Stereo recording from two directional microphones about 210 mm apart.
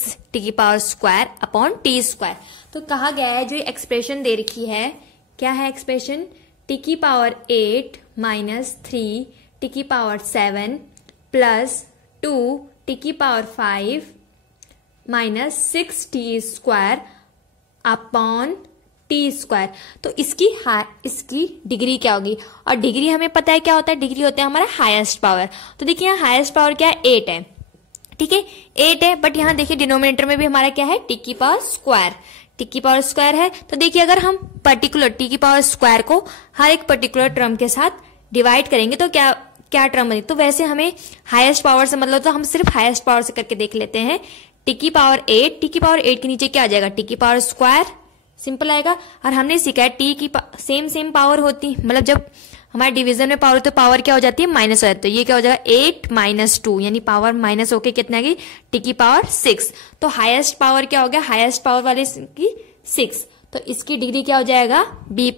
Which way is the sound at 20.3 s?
25° left (ahead or behind).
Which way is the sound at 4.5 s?
15° left (ahead or behind).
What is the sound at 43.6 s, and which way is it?
A woman's voice, 30° left (ahead or behind).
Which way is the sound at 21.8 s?
25° left (ahead or behind).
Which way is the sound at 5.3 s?
50° left (ahead or behind).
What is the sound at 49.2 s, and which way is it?
A woman's voice, 35° left (ahead or behind).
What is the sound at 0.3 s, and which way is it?
A woman's voice, 45° left (ahead or behind).